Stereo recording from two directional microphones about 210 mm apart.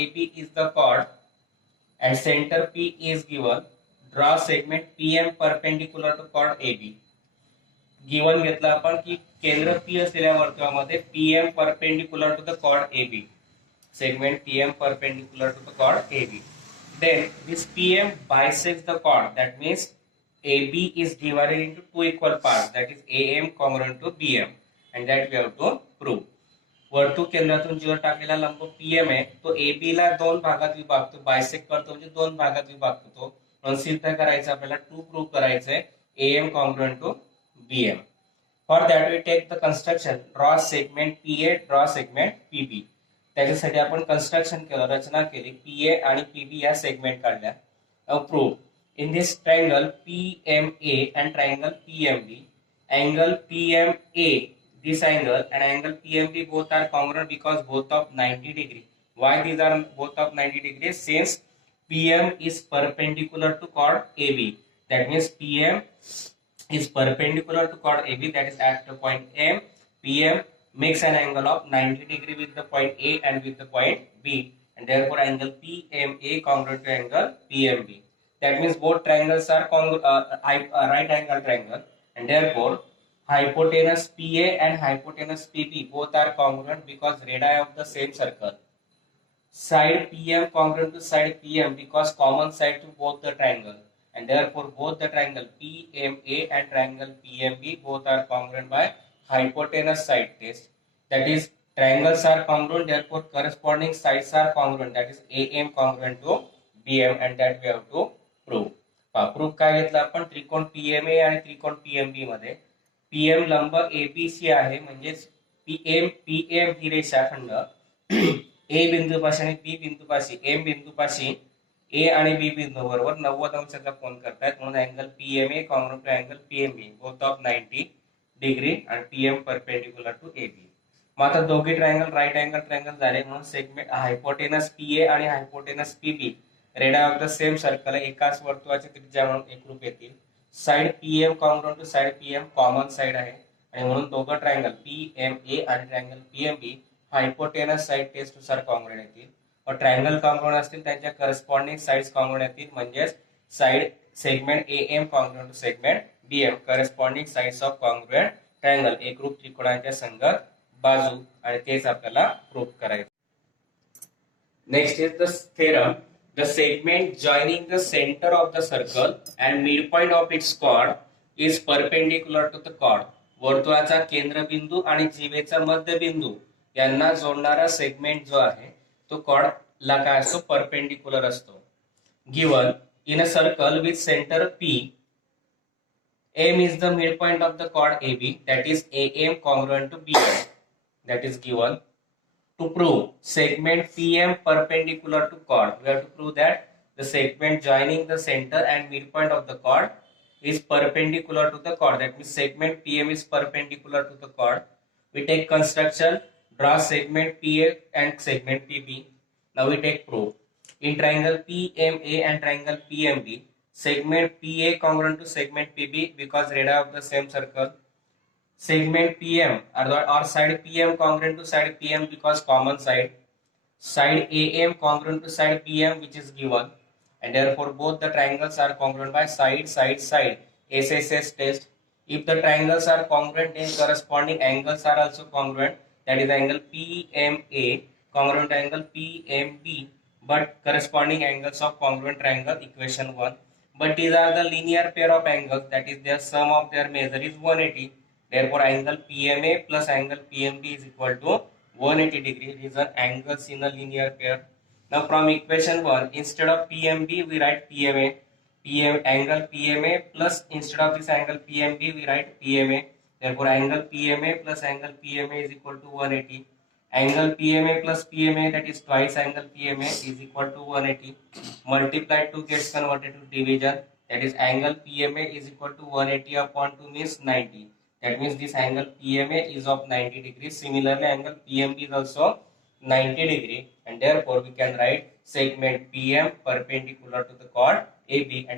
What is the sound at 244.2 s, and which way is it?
Speech, 30° left (ahead or behind).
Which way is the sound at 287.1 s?
35° left (ahead or behind).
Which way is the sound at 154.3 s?
30° left (ahead or behind).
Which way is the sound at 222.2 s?
30° left (ahead or behind).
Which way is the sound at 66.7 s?
30° left (ahead or behind).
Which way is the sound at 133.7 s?
30° left (ahead or behind).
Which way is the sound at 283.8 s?
25° left (ahead or behind).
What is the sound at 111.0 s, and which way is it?
A man's voice, 30° left (ahead or behind).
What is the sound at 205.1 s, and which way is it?
Speech, 35° left (ahead or behind).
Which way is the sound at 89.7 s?
30° left (ahead or behind).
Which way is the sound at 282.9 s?
30° left (ahead or behind).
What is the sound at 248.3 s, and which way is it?
Speech, 30° left (ahead or behind).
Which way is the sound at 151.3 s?
30° left (ahead or behind).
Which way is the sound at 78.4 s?
25° left (ahead or behind).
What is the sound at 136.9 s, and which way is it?
A man's voice, 35° left (ahead or behind).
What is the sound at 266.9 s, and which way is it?
Mantra, 25° left (ahead or behind).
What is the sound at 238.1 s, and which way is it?
Speech, 35° left (ahead or behind).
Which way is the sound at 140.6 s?
30° left (ahead or behind).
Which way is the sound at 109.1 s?
30° left (ahead or behind).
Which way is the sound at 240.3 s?
30° left (ahead or behind).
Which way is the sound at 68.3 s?
30° left (ahead or behind).